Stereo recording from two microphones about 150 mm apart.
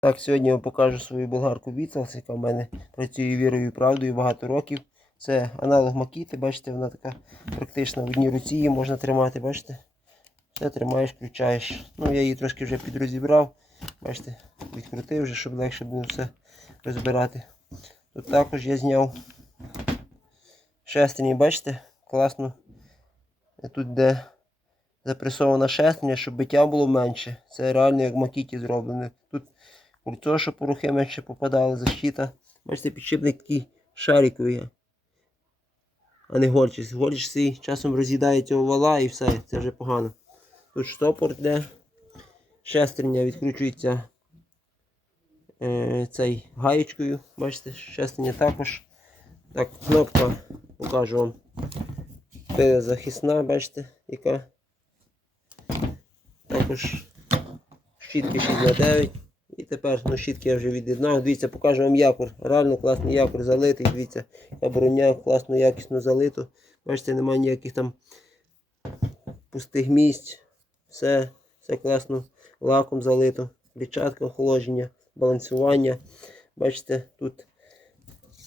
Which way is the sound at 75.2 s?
20° left (ahead or behind).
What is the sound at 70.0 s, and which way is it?
Speech, 15° right (ahead or behind).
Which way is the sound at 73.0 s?
5° left (ahead or behind).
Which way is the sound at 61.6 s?
25° left (ahead or behind).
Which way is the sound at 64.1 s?
5° left (ahead or behind).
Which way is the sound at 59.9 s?
10° left (ahead or behind).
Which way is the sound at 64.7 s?
25° left (ahead or behind).